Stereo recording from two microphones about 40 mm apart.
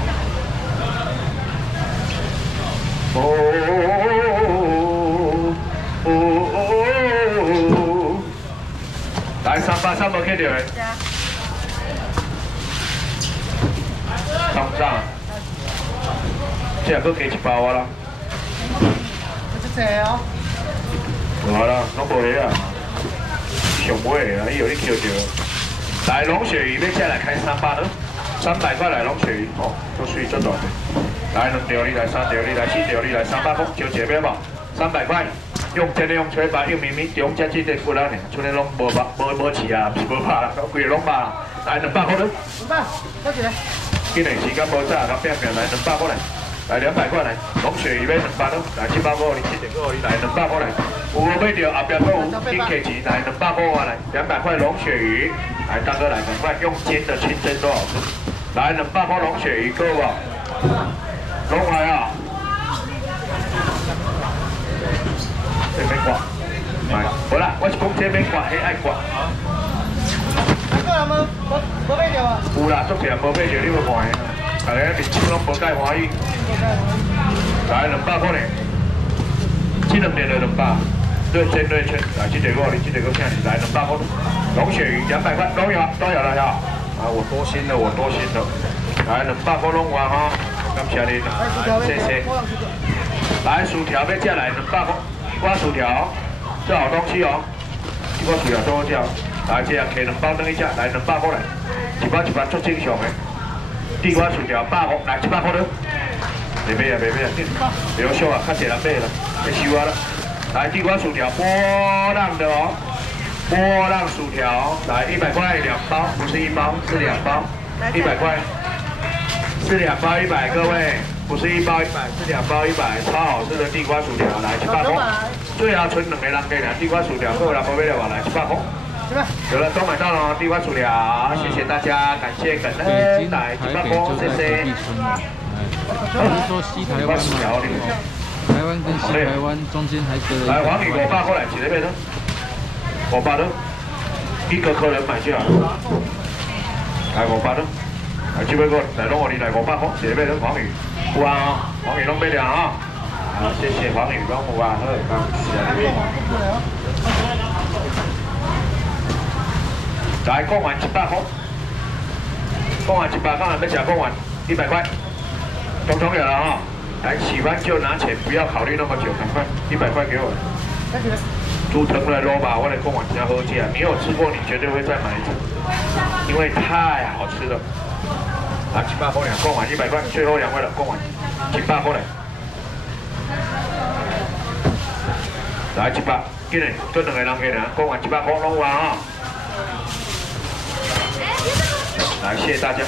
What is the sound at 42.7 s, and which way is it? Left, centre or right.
Speech, right.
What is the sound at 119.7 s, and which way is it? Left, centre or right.
Speech, centre.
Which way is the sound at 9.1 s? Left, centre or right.
Centre.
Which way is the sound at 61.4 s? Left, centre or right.
Centre.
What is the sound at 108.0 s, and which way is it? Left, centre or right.
Speech, centre.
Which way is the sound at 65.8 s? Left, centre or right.
Centre.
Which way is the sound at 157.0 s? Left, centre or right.
Centre.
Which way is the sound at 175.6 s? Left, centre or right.
Right.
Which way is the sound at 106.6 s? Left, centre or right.
Centre.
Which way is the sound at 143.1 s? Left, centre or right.
Centre.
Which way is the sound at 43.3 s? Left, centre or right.
Right.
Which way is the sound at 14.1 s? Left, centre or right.
Centre.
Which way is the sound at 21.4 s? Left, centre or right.
Centre.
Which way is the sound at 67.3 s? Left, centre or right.
Centre.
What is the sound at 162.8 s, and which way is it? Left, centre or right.
Speech, centre.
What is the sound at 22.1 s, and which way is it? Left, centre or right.
Speech, centre.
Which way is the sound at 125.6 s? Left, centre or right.
Centre.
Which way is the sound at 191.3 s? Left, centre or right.
Centre.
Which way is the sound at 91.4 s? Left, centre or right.
Right.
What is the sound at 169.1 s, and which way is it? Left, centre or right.
Speech, right.